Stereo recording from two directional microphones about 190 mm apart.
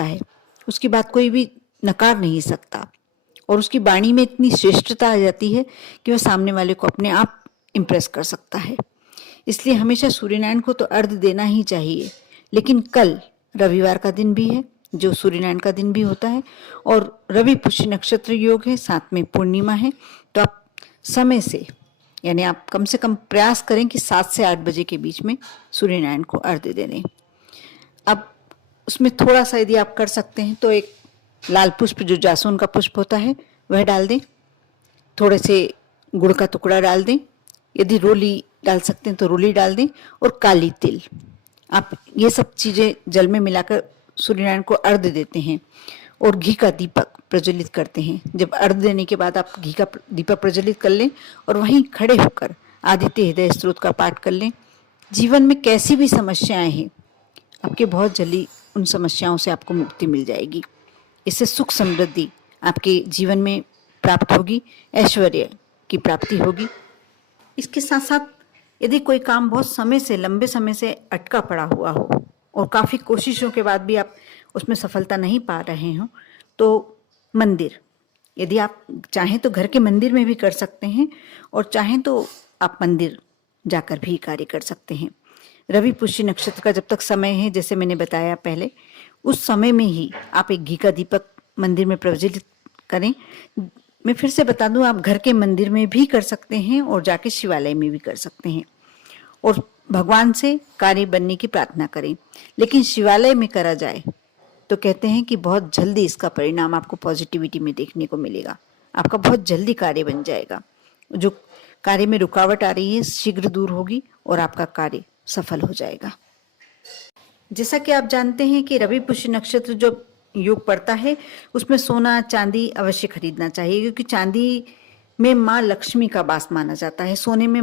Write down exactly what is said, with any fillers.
है, उसकी बात कोई भी नकार नहीं सकता और उसकी वाणी में इतनी श्रेष्ठता आ जाती है कि वह सामने वाले को अपने आप इम्प्रेस कर सकता है। इसलिए हमेशा सूर्यनारायण को तो अर्घ देना ही चाहिए। लेकिन कल रविवार का दिन भी है जो सूर्यनारायण का दिन भी होता है और रवि पुष्य नक्षत्र योग है, साथ में पूर्णिमा है, तो आप समय से यानी आप कम से कम प्रयास करें कि सात से आठ बजे के बीच में सूर्यनारायण को अर्घ दे दें। अब उसमें थोड़ा सा यदि आप कर सकते हैं तो एक लाल पुष्प जो जासून का पुष्प होता है वह डाल दें, थोड़े से गुड़ का टुकड़ा डाल दें, यदि रोली डाल सकते हैं तो रोली डाल दें और काली तिल, आप ये सब चीज़ें जल में मिलाकर सूर्यनारायण को अर्घ देते हैं और घी का दीपक प्रज्वलित करते हैं। जब अर्घ देने के बाद आप घी का दीपक प्रज्वलित कर लें और वहीं खड़े होकर आदित्य हृदय स्तोत्र का पाठ कर लें। जीवन में कैसी भी समस्याएं हैं आपके बहुत जल्दी उन समस्याओं से आपको मुक्ति मिल जाएगी। इससे सुख समृद्धि आपके जीवन में प्राप्त होगी, ऐश्वर्य की प्राप्ति होगी। इसके साथ साथ यदि कोई काम बहुत समय से लंबे समय से अटका पड़ा हुआ हो और काफ़ी कोशिशों के बाद भी आप उसमें सफलता नहीं पा रहे हो तो मंदिर, यदि आप चाहें तो घर के मंदिर में भी कर सकते हैं और चाहें तो आप मंदिर जाकर भी कार्य कर सकते हैं। रवि पुष्य नक्षत्र का जब तक समय है, जैसे मैंने बताया पहले, उस समय में ही आप एक घी का दीपक मंदिर में प्रज्वलित करें। मैं फिर से बता दूं, आप घर के मंदिर में भी कर सकते हैं और जाके शिवालय में भी कर सकते हैं और भगवान से कार्य बनने की प्रार्थना करें। लेकिन शिवालय में करा जाए तो कहते हैं कि बहुत जल्दी इसका परिणाम आपको पॉजिटिविटी में देखने को मिलेगा, आपका बहुत जल्दी कार्य बन जाएगा। जो कार्य में रुकावट आ रही है शीघ्र दूर होगी और आपका कार्य सफल हो जाएगा। जैसा कि आप जानते हैं कि रवि पुष्य नक्षत्र जो योग पड़ता है उसमें सोना चांदी अवश्य खरीदना चाहिए, क्योंकि चांदी में माँ लक्ष्मी का वास माना जाता है, सोने में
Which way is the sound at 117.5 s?
45° left (ahead or behind).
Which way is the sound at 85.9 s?
45° left (ahead or behind).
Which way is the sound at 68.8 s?
15° left (ahead or behind).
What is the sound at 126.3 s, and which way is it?
A woman's voice, 45° left (ahead or behind).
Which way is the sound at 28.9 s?
45° left (ahead or behind).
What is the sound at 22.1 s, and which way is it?
A woman's voice, 45° left (ahead or behind).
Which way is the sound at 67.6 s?
45° left (ahead or behind).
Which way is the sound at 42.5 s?
45° left (ahead or behind).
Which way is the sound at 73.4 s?
30° left (ahead or behind).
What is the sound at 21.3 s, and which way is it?
Speech, 35° left (ahead or behind).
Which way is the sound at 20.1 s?
35° left (ahead or behind).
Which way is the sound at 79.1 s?
50° left (ahead or behind).